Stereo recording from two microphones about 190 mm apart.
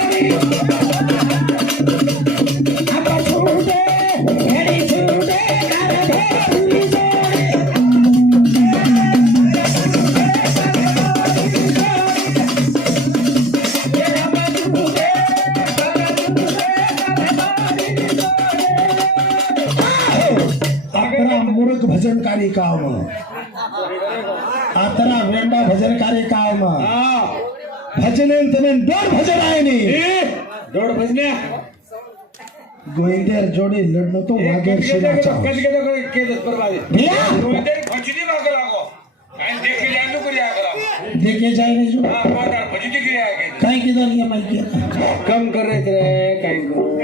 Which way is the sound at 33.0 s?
55° left (ahead or behind).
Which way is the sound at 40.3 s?
60° left (ahead or behind).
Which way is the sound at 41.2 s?
60° left (ahead or behind).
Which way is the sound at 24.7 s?
60° left (ahead or behind).